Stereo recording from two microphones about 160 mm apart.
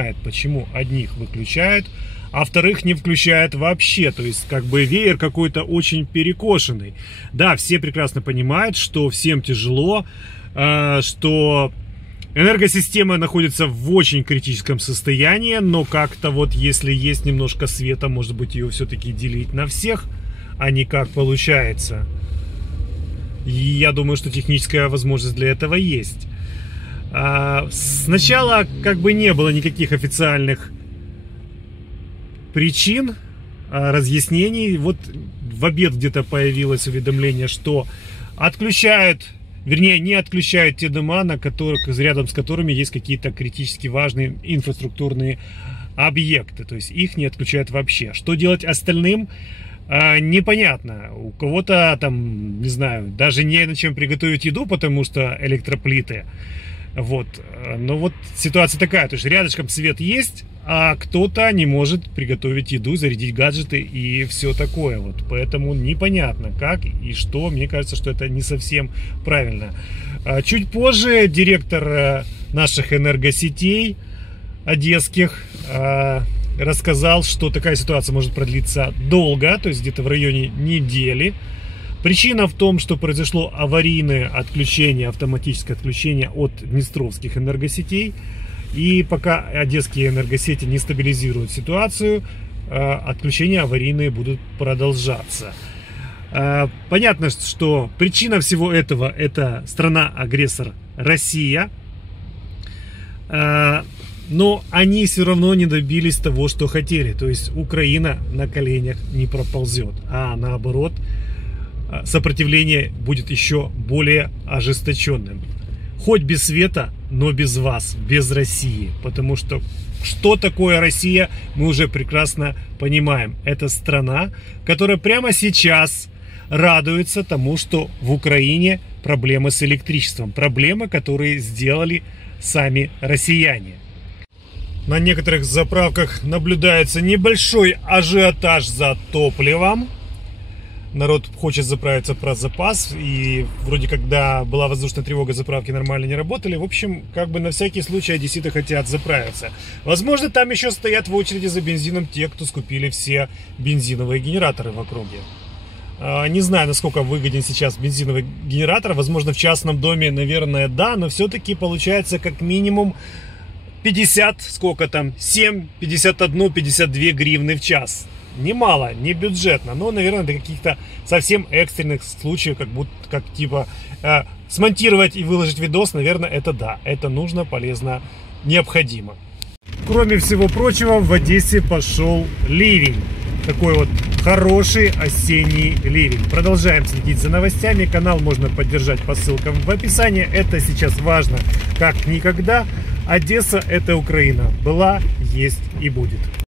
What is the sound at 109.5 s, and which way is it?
Speech, 15° right (ahead or behind).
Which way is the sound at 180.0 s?
15° right (ahead or behind).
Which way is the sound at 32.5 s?
20° right (ahead or behind).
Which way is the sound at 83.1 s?
20° right (ahead or behind).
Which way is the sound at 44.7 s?
20° right (ahead or behind).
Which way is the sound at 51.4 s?
20° right (ahead or behind).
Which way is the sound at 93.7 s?
5° right (ahead or behind).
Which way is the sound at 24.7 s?
5° right (ahead or behind).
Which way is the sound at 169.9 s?
20° right (ahead or behind).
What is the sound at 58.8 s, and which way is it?
Speech, 20° right (ahead or behind).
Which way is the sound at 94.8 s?
20° right (ahead or behind).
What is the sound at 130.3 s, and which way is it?
Speech, 15° right (ahead or behind).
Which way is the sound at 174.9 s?
15° right (ahead or behind).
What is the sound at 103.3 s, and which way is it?
Speech, 20° right (ahead or behind).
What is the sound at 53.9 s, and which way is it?
Speech, centre (ahead or behind).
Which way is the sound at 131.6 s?
15° right (ahead or behind).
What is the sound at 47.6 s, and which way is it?
Speech, 10° right (ahead or behind).